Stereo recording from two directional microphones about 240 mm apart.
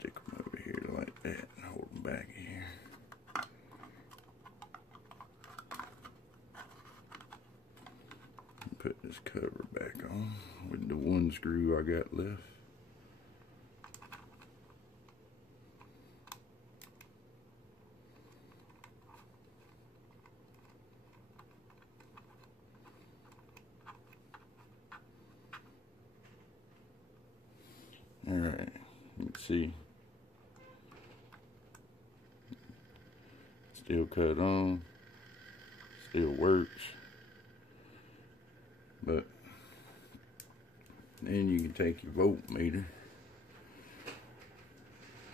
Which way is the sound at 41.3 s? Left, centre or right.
Left.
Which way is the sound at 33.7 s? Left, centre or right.
Left.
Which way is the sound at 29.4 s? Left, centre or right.
Left.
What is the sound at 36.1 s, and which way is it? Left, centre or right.
Speech, left.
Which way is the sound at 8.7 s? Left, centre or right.
Left.